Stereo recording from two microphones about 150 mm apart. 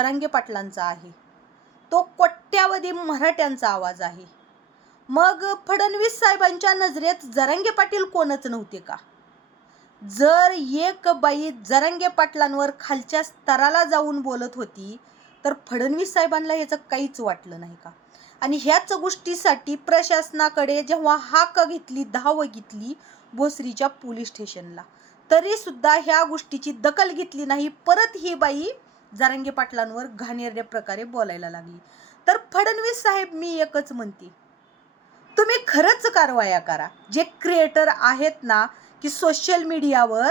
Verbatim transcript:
जरांगे पाटलांचा आहे, तो कोट्यावधी मराठ्यांचा आवाज आहे. मग फडणवीस साहेबांच्या नजरेत जरांगे पाटील कोणच नव्हते का? जर एक बाई जरांगे पाटलांवर खालच्या स्तराला जाऊन बोलत होती तर फडणवीस साहेबांना याचं काहीच वाटलं नाही का? आणि ह्याच गोष्टीसाठी प्रशासनाकडे जेव्हा हाक घेतली, धाव घेतली भोसरीच्या पोलीस स्टेशनला, तरी सुद्धा ह्या गोष्टीची दखल घेतली नाही. परत ही बाई जरांगे पाटलांवर घाणेरड्या प्रकारे बोलायला लागली. तर फडणवीस साहेब, मी एकच म्हणते, तुम्ही खरंच कारवाया करा. जे क्रिएटर आहेत ना की सोशल मीडियावर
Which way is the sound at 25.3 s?
45° left (ahead or behind).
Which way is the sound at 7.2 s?
40° left (ahead or behind).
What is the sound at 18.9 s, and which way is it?
A woman's voice, 45° left (ahead or behind).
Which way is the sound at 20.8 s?
40° left (ahead or behind).